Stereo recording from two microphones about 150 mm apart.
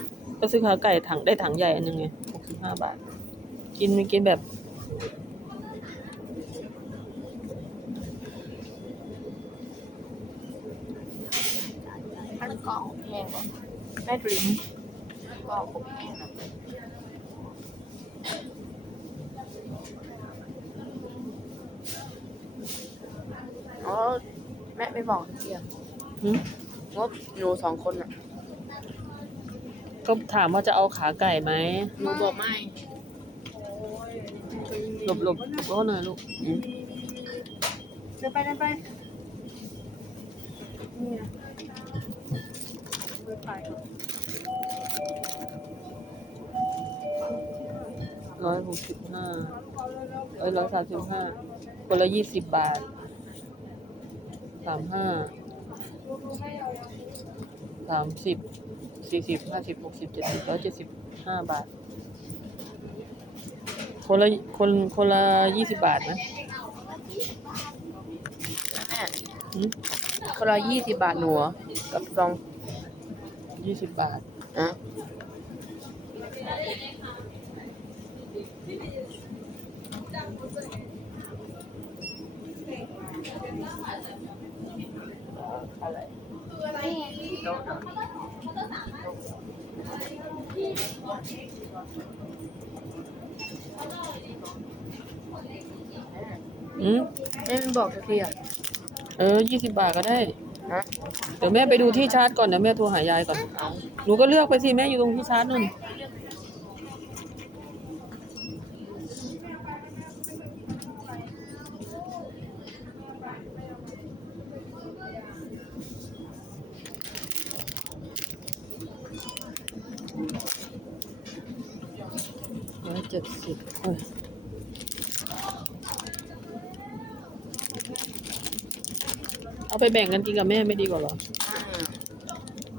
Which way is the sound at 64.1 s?
60° right (ahead or behind).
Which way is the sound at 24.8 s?
10° right (ahead or behind).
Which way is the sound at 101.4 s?
55° right (ahead or behind).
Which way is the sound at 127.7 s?
25° left (ahead or behind).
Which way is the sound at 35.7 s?
35° right (ahead or behind).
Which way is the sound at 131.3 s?
30° left (ahead or behind).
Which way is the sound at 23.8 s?
10° right (ahead or behind).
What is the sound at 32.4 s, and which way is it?
Speech, 30° right (ahead or behind).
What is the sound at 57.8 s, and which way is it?
A woman's voice, 50° right (ahead or behind).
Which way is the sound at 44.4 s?
20° right (ahead or behind).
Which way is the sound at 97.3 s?
5° right (ahead or behind).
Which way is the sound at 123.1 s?
50° right (ahead or behind).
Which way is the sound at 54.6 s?
50° right (ahead or behind).